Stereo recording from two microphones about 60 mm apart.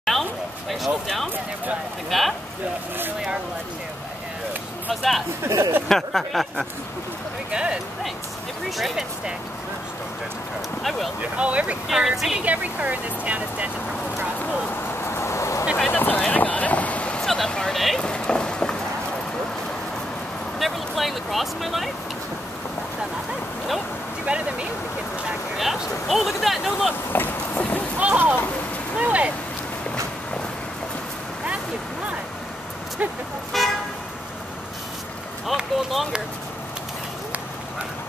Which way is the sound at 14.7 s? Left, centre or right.
Left.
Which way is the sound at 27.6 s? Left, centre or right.
Left.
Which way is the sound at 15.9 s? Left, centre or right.
Left.